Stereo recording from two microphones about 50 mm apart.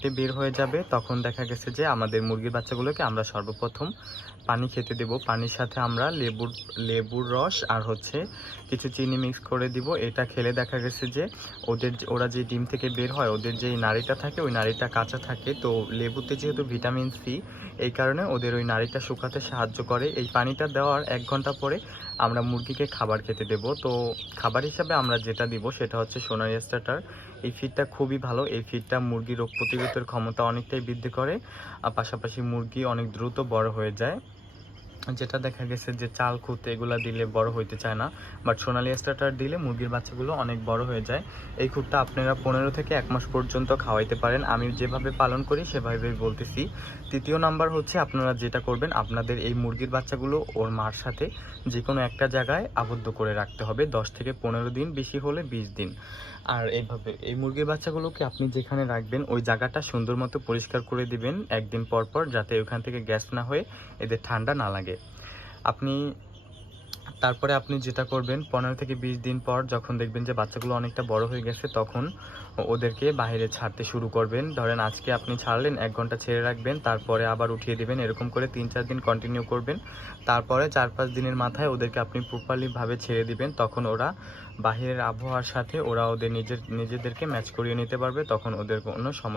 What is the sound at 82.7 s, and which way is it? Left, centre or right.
Speech, centre.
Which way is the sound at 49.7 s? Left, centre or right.
Right.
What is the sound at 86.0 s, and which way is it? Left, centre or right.
Speech, centre.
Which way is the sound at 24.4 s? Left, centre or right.
Right.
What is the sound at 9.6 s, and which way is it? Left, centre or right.
Speech, right.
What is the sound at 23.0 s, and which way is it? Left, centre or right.
Speech, right.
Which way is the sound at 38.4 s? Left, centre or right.
Right.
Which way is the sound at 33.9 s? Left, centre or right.
Right.